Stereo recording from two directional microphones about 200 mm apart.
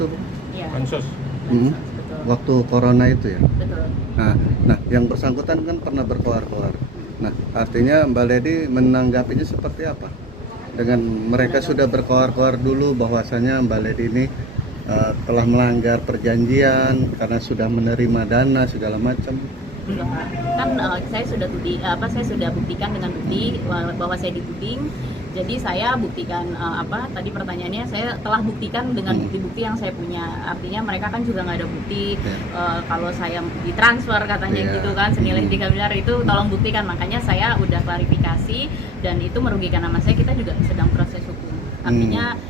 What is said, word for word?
Ya. Bansos. Hmm. Waktu corona itu ya? Betul. Nah, nah yang bersangkutan kan pernah berkoar-koar. Nah, artinya Mbak Lady menanggapinya seperti apa? Dengan mereka sudah berkoar-koar dulu bahwasanya Mbak Lady ini uh, telah melanggar perjanjian karena sudah menerima dana segala macam. Kan uh, saya sudah tuding, apa saya sudah buktikan dengan bukti bahwa saya dituding. Jadi saya buktikan uh, apa tadi pertanyaannya, saya telah buktikan dengan bukti-bukti yang saya punya. Artinya mereka kan juga nggak ada bukti yeah. uh, kalau saya ditransfer katanya yeah. gitu kan senilai tiga miliar itu tolong buktikan. Makanya saya udah klarifikasi dan itu merugikan nama saya. Kita juga sedang proses hukum. Artinya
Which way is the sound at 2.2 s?
55° right (ahead or behind).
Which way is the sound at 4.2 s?
55° right (ahead or behind).